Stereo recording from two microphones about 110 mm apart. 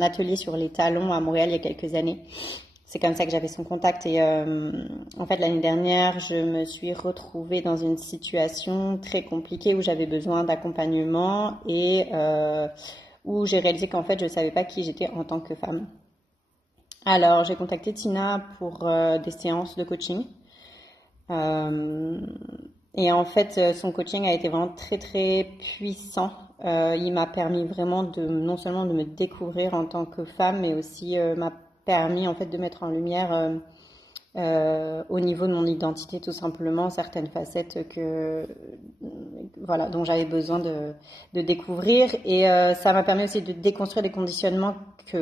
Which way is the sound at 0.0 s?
40° left (ahead or behind).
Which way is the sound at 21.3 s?
30° left (ahead or behind).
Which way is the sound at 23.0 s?
35° left (ahead or behind).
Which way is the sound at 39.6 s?
30° left (ahead or behind).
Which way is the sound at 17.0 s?
35° left (ahead or behind).